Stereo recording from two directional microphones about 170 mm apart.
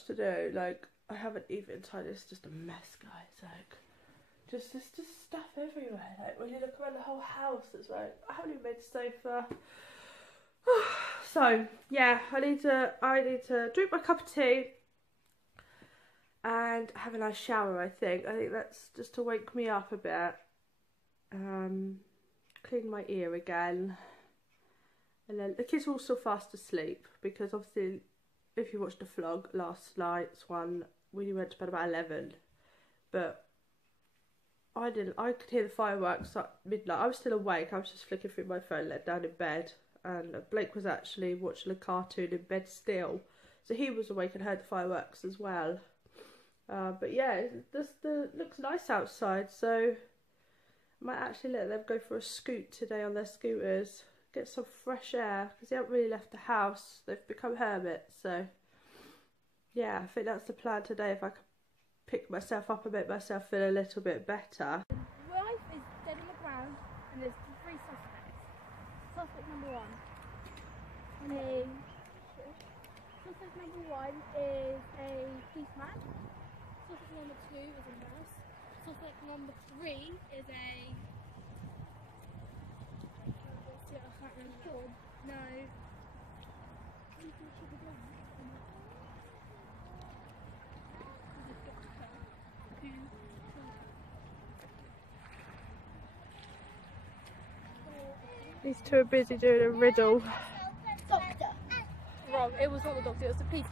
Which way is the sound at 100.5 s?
60° left (ahead or behind).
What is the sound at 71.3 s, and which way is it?
Speech, 15° right (ahead or behind).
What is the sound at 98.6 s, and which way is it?
Speech, 20° left (ahead or behind).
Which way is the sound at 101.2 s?
50° left (ahead or behind).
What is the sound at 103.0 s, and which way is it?
Speech, 10° right (ahead or behind).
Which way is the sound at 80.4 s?
55° left (ahead or behind).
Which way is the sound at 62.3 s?
Centre (ahead or behind).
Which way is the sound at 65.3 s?
25° right (ahead or behind).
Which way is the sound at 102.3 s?
Centre (ahead or behind).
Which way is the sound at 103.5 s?
20° right (ahead or behind).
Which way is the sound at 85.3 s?
60° left (ahead or behind).